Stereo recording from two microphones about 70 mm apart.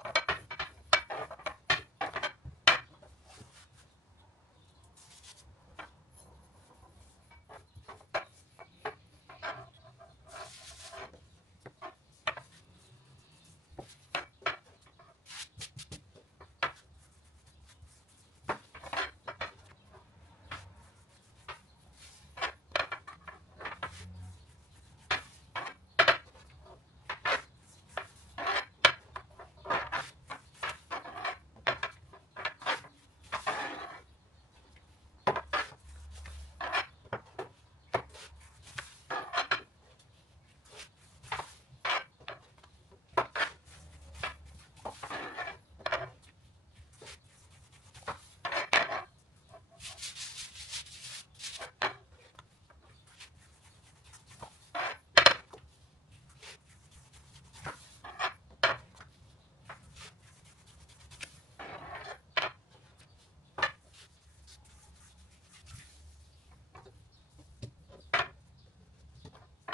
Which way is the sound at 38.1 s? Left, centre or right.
Centre.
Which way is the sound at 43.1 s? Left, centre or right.
Centre.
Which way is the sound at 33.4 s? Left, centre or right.
Left.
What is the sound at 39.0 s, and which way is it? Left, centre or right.
Wood, left.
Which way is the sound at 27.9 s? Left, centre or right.
Centre.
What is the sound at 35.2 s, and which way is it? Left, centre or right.
Dishes, centre.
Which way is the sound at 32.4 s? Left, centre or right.
Left.